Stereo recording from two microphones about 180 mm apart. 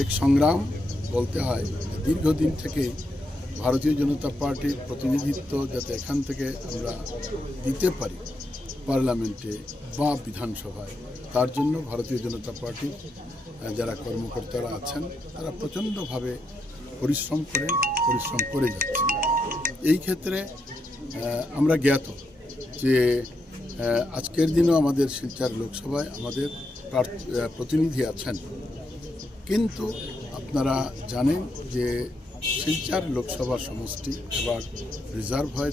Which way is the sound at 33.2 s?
5° right (ahead or behind).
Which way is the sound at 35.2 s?
5° right (ahead or behind).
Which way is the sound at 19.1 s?
50° right (ahead or behind).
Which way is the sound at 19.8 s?
10° right (ahead or behind).